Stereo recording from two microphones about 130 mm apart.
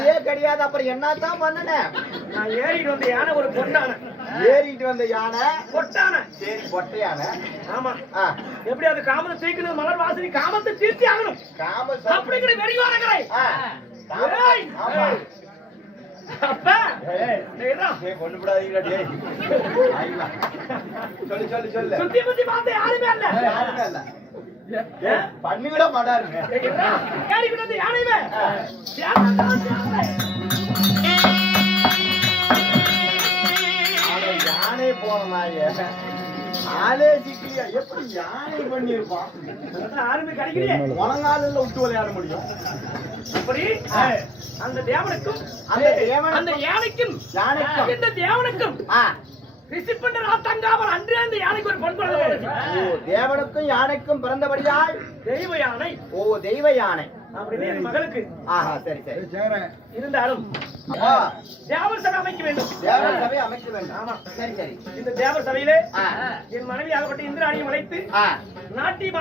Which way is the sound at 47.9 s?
Centre (ahead or behind).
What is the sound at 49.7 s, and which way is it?
A woman's voice, centre (ahead or behind).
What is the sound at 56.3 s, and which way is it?
Speech, 15° left (ahead or behind).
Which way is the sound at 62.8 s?
15° left (ahead or behind).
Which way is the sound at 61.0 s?
10° left (ahead or behind).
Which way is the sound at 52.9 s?
10° left (ahead or behind).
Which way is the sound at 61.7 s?
Centre (ahead or behind).